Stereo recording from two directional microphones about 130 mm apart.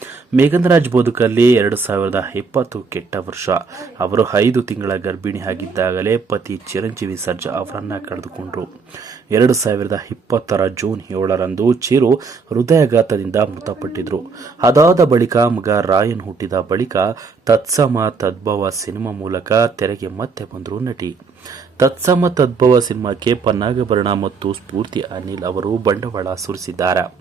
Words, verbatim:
ಮೇಘನರಾಜ್ ಬೋದುಕಲ್ಲಿ ಎರಡು ಸಾವಿರದ ಇಪ್ಪತ್ತು ಕೆಟ್ಟ ವರ್ಷ. ಅವರು ಐದು ತಿಂಗಳ ಗರ್ಭಿಣಿಯಾಗಿದ್ದಾಗಲೇ ಪತಿ ಚಿರಂಜೀವಿ ಸರ್ಜಾ ಅವರನ್ನ ಕಳೆದುಕೊಂಡರು. ಎರಡು ಸಾವಿರದ ಇಪ್ಪತ್ತರ ಜೂನ್ ಏಳರಂದು ಚಿರು ಹೃದಯಾಘಾತದಿಂದ ಮೃತಪಟ್ಟಿದ್ರು. ಅದಾದ ಬಳಿಕ ಮಗ ರಾಯನ್ ಹುಟ್ಟಿದ ಬಳಿಕ ತತ್ಸಮ ತದ್ಭವ ಸಿನಿಮಾ ಮೂಲಕ ತೆರೆಗೆ ಮತ್ತೆ ಬಂದರು ನಟಿ. ತತ್ಸಮ ತದ್ಭವ ಸಿನಿಮಾಕ್ಕೆ ಪನ್ನಾಗಭರಣ ಮತ್ತು ಸ್ಫೂರ್ತಿ ಅನಿಲ್ ಅವರು ಬಂಡವಾಳ ಸುರಿಸಿದ್ದಾರೆ.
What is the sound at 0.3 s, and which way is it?
Speech, 15° right (ahead or behind).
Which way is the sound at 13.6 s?
25° right (ahead or behind).